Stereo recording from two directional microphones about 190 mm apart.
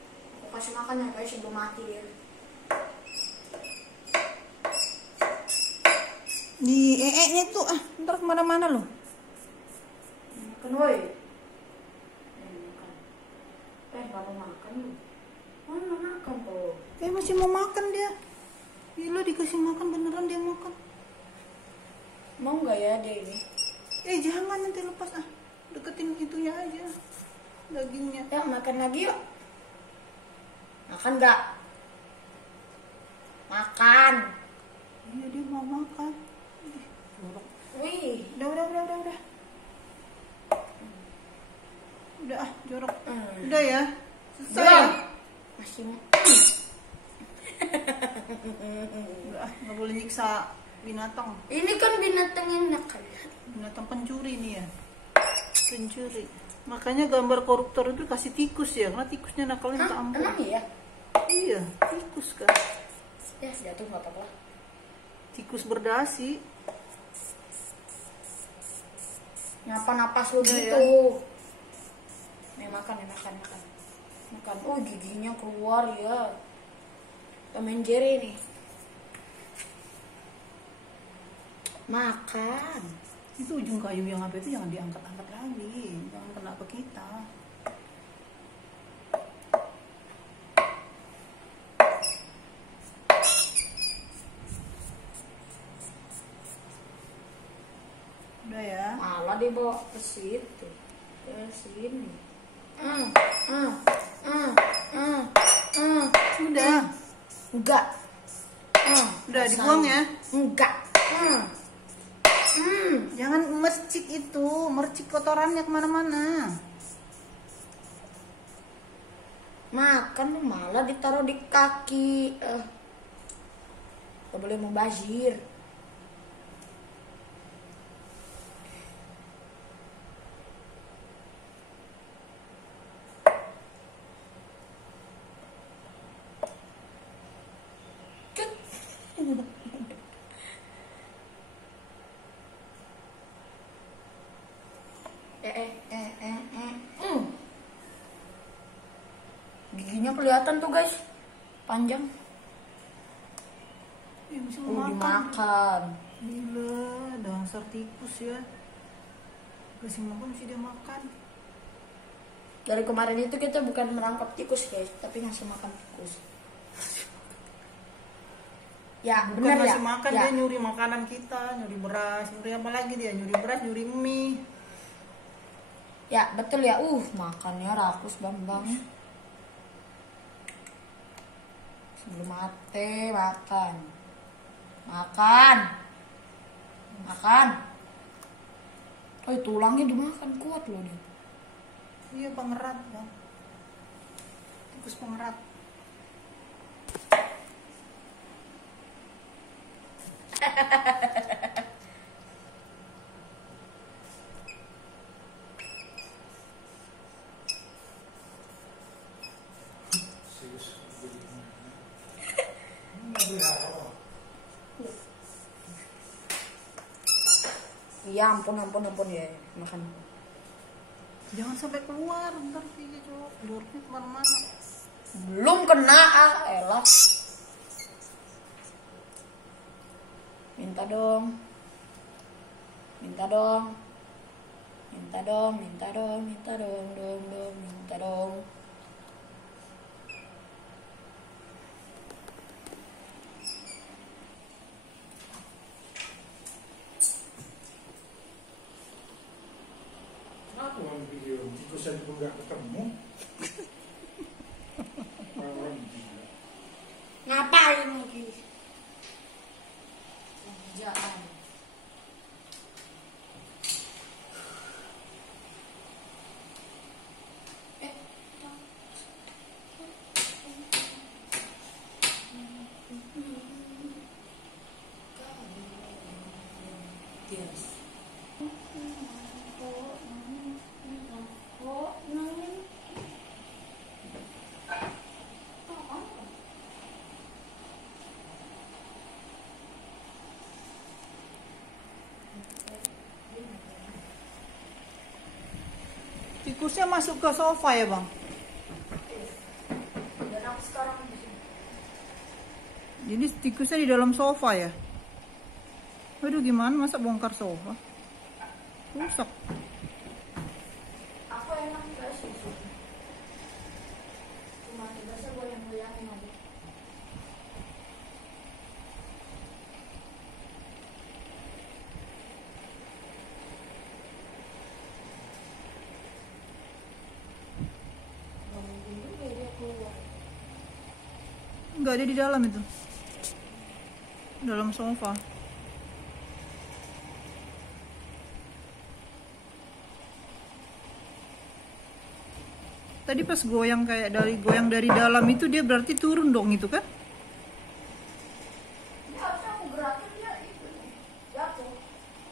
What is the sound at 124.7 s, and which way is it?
A woman's voice, 45° left (ahead or behind).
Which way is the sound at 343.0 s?
5° right (ahead or behind).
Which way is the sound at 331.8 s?
5° right (ahead or behind).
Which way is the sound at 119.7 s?
40° left (ahead or behind).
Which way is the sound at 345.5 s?
Centre (ahead or behind).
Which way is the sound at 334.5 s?
Centre (ahead or behind).